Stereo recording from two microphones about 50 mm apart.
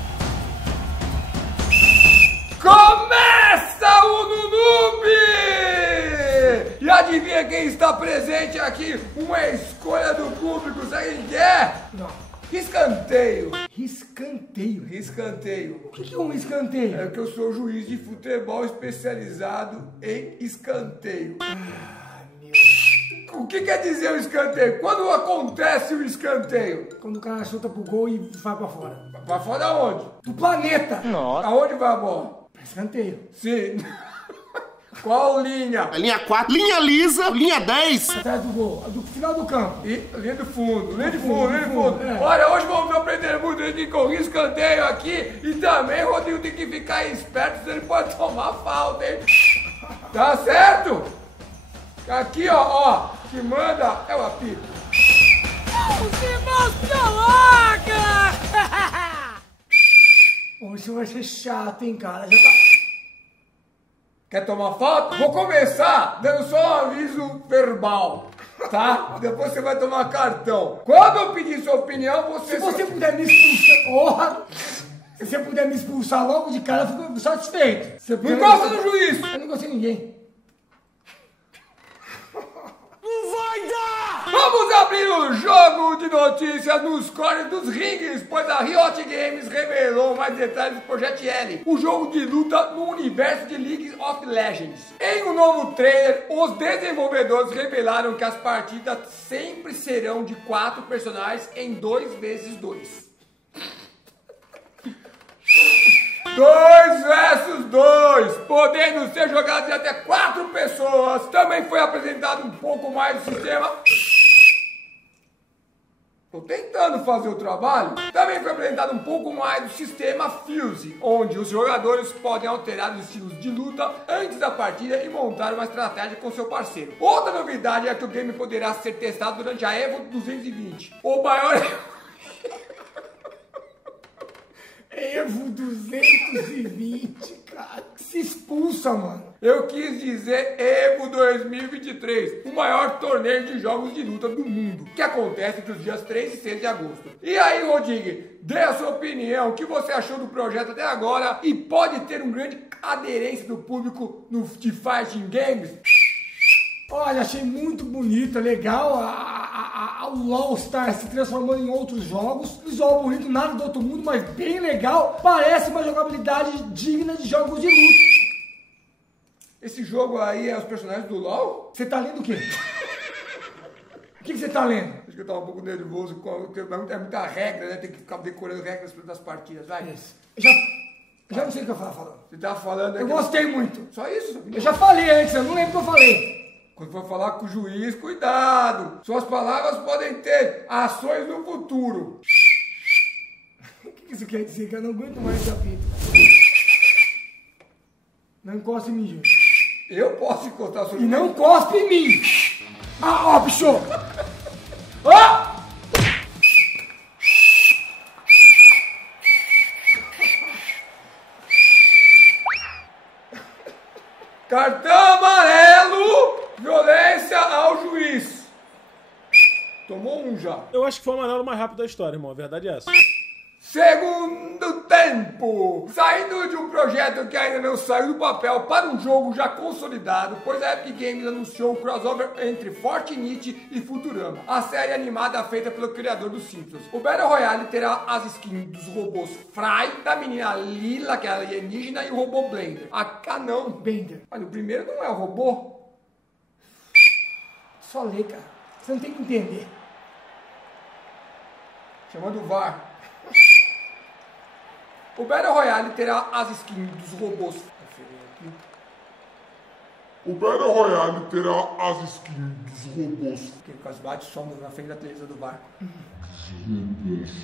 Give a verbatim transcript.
Começa o Nunub! E adivinha quem está presente aqui? Uma escolha do público, sabe quem é? Não. Riscanteio. Riscanteio? Riscanteio. O que é um escanteio? É que eu sou juiz de futebol especializado em escanteio. Ah, meu... O que quer dizer o escanteio? Quando acontece o escanteio? Quando o cara chuta pro gol e vai pra fora. Pra fora aonde? Do planeta. Nossa. Aonde vai a bola? Pra escanteio. Sim. Qual linha? A linha quatro, linha lisa, linha dez. Atrás do gol, do final do campo. E linha do fundo, linha de fundo, linha de fundo. É. Olha, hoje vamos aprender muito aqui com o escanteio aqui. E também o Rodrigo tem que ficar esperto, senão ele pode tomar falta, hein? Tá certo? Aqui, ó, ó, que manda é o apito. Os irmãos Pioloca! Hoje vai ser chato, hein, cara? Já tá... Quer tomar falta? Vou começar dando só um aviso verbal, tá? Depois você vai tomar cartão. Quando eu pedir sua opinião, você... Se você puder me expulsar... Porra! Se você puder me expulsar logo de cara, eu fico satisfeito. Você não gosta do juiz! Eu não gostei de ninguém. Não vai dar! Vamos abrir o jogo de notícias nos cores dos rings, pois a Riot Games revelou mais detalhes do Project L, o jogo de luta no universo de League of Legends. Em um novo trailer, os desenvolvedores revelaram que as partidas sempre serão de quatro personagens em dois vezes dois. dois versus dois, podendo ser jogados de até quatro pessoas. Também foi apresentado um pouco mais do sistema. Tô tentando fazer o trabalho. Também foi apresentado um pouco mais do sistema Fuse, onde os jogadores podem alterar os estilos de luta antes da partida e montar uma estratégia com seu parceiro. Outra novidade é que o game poderá ser testado durante a Evo duzentos e vinte. O maior... Evo duzentos e vinte, cara. Se expulsa, mano. Eu quis dizer Evo dois mil e vinte e três, o maior torneio de jogos de luta do mundo, que acontece entre os dias três e seis de agosto. E aí, Rodrigo, dê a sua opinião, o que você achou do projeto até agora e pode ter um grande aderência do público no de Fighting Games? Olha, achei muito bonita, legal, a, a, a, o LoL está se transformando em outros jogos. Visual bonito, nada do outro mundo, mas bem legal. Parece uma jogabilidade digna de jogos de luta. Esse jogo aí é os personagens do LoL? Você tá lendo o quê? O que, que você tá lendo? Acho que eu tava um pouco nervoso, porque é muita, é muita regra, né? Tem que ficar decorando regras das partidas, vai. Isso. Já... já não sei o que eu tava falando. Você tava falando... Eu gostei muito. Só isso? Eu já falei antes, eu não lembro o que eu falei. Quando for falar com o juiz, cuidado! Suas palavras podem ter ações no futuro. O que isso quer dizer? Que eu não aguento mais esse apito. Não encosta em mim, Júlio. Eu posso encostar sobre mim. E não encosta em mim! Ah, ó, bicho! Ó! Cartão amarelo! Violência ao juiz. Tomou um já. Eu acho que foi o amarelo mais rápido da história, irmão. A verdade é essa. Segundo tempo. Saindo de um projeto que ainda não saiu do papel para um jogo já consolidado, pois a Epic Games anunciou o crossover entre Fortnite e Futurama, a série animada feita pelo criador dos Simpsons. O Battle Royale terá as skins dos robôs Fry, da menina Lila, que é alienígena, e o robô Blender. Ah, não, Bender. Mas o primeiro não é o robô? Só ler, cara. Você não tem que entender. Chamando o V A R. O Battle Royale terá as skins dos robôs. O Battle Royale terá as skins dos robôs. Porque quase bate som na frente da televisão do V A R.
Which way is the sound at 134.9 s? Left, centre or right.
Centre.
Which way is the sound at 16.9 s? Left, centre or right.
Centre.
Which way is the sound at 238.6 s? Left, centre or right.
Centre.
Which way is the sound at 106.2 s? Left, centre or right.
Centre.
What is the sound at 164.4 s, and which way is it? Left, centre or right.
A man's voice, centre.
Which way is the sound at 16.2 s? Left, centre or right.
Centre.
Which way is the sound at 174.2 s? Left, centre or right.
Centre.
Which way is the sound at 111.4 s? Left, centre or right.
Centre.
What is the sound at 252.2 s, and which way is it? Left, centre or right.
A man's voice, centre.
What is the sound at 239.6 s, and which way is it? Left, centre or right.
A woman's voice, centre.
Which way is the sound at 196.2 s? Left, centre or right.
Centre.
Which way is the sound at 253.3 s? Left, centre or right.
Centre.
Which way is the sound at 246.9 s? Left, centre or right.
Centre.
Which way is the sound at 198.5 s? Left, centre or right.
Centre.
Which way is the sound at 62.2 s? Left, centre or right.
Centre.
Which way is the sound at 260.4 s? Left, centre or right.
Right.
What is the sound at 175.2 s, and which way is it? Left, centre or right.
A man's voice, right.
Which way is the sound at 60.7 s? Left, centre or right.
Left.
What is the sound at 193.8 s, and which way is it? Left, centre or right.
Speech, centre.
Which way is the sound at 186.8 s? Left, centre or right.
Centre.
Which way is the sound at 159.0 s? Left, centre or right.
Centre.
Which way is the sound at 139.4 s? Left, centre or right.
Centre.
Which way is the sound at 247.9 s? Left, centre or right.
Centre.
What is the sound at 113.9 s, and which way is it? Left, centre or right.
Whistle, centre.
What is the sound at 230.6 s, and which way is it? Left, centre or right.
A woman's voice, centre.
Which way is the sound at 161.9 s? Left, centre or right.
Centre.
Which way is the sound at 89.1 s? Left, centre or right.
Centre.